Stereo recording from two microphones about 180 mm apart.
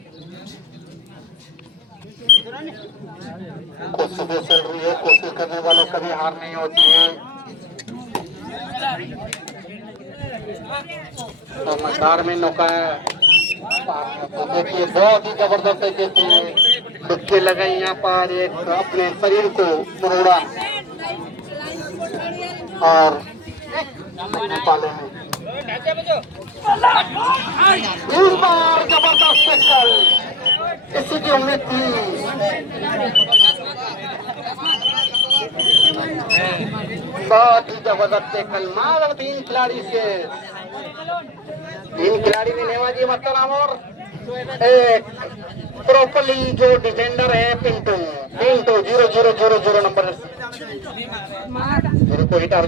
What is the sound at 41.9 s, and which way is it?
A man's voice, 50° right (ahead or behind).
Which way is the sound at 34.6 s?
45° right (ahead or behind).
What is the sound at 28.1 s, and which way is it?
Speech, 20° left (ahead or behind).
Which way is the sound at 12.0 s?
35° right (ahead or behind).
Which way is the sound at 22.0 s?
30° left (ahead or behind).